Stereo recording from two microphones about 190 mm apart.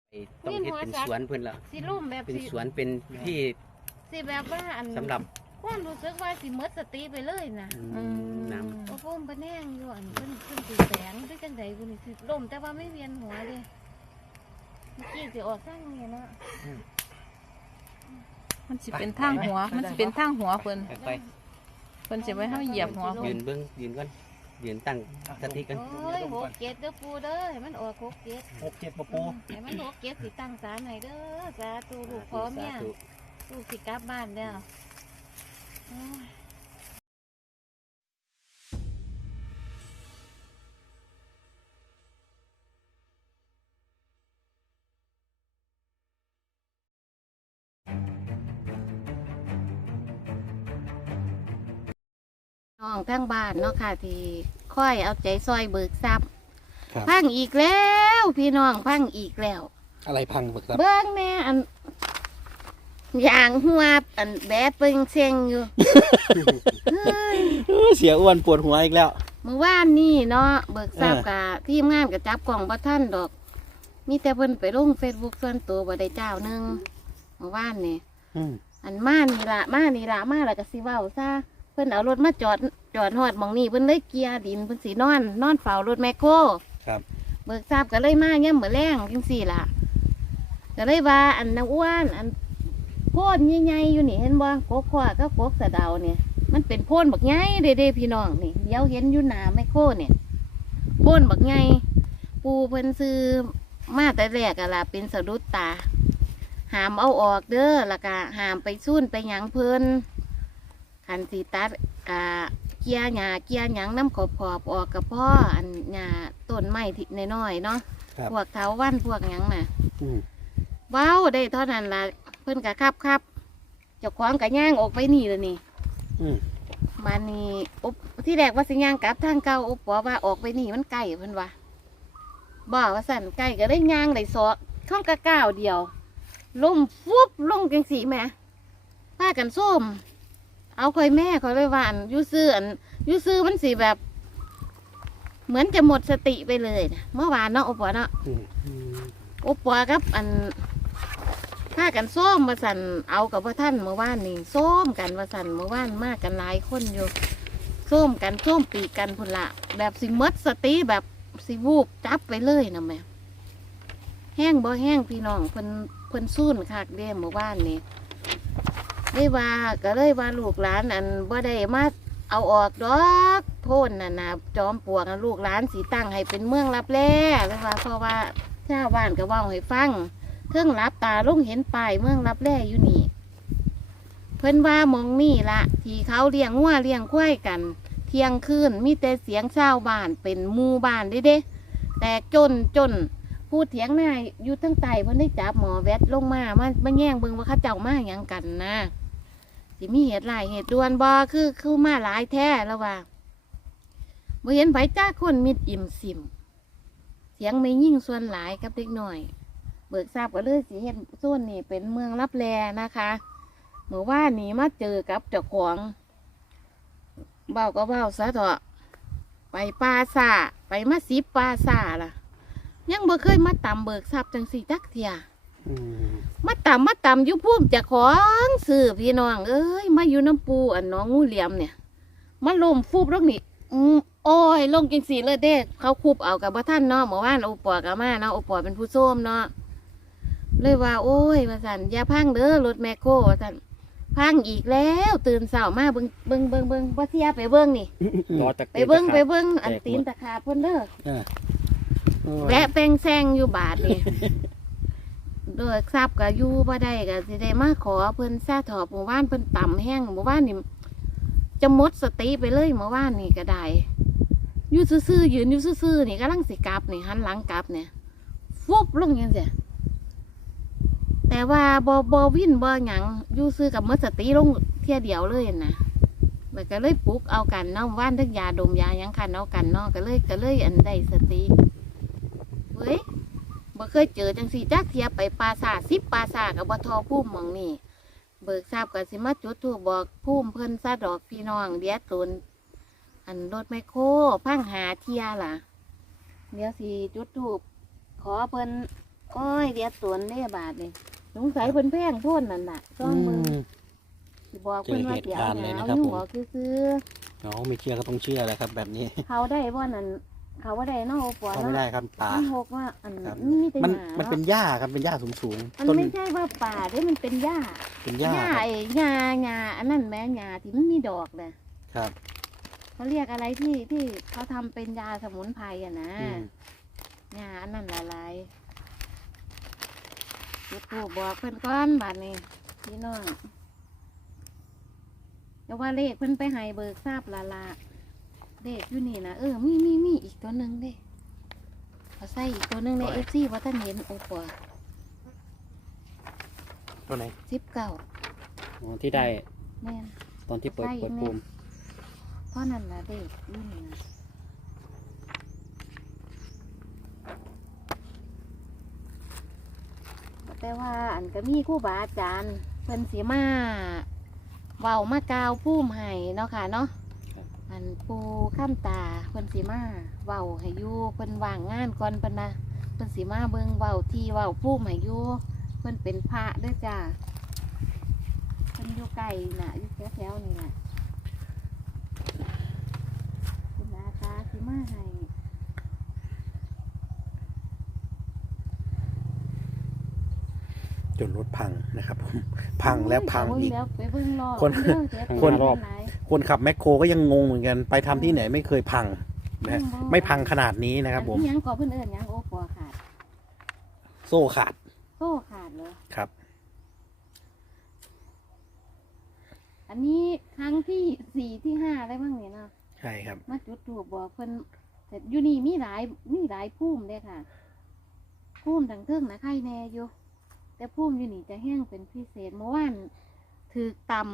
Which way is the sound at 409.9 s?
Centre (ahead or behind).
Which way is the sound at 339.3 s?
Centre (ahead or behind).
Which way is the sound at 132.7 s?
Centre (ahead or behind).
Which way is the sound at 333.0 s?
20° left (ahead or behind).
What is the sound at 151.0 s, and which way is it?
Fowl, 10° right (ahead or behind).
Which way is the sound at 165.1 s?
Centre (ahead or behind).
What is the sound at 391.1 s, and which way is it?
Speech, 15° right (ahead or behind).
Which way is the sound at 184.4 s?
Centre (ahead or behind).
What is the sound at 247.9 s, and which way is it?
Speech, 40° left (ahead or behind).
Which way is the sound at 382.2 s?
25° right (ahead or behind).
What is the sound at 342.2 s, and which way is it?
Speech, centre (ahead or behind).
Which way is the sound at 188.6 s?
Centre (ahead or behind).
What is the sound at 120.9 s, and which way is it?
Speech, centre (ahead or behind).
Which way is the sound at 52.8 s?
5° right (ahead or behind).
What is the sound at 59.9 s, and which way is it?
Speech, 30° right (ahead or behind).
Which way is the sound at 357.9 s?
15° left (ahead or behind).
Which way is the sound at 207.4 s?
Centre (ahead or behind).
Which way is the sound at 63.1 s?
Centre (ahead or behind).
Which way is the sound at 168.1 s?
30° right (ahead or behind).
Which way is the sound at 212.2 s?
5° right (ahead or behind).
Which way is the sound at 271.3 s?
5° right (ahead or behind).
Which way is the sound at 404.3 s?
25° right (ahead or behind).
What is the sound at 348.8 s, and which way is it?
Speech, 40° left (ahead or behind).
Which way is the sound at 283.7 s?
5° right (ahead or behind).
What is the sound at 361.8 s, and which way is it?
Speech, 10° left (ahead or behind).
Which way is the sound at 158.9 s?
Centre (ahead or behind).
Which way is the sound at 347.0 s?
5° right (ahead or behind).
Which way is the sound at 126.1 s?
25° right (ahead or behind).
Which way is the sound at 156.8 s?
50° right (ahead or behind).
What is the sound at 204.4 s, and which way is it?
Speech, centre (ahead or behind).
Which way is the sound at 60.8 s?
5° right (ahead or behind).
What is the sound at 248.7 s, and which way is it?
Speech, 5° right (ahead or behind).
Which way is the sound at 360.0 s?
5° left (ahead or behind).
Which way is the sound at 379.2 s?
5° right (ahead or behind).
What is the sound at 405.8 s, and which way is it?
Speech, 10° right (ahead or behind).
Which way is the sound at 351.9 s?
Centre (ahead or behind).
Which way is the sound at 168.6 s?
15° right (ahead or behind).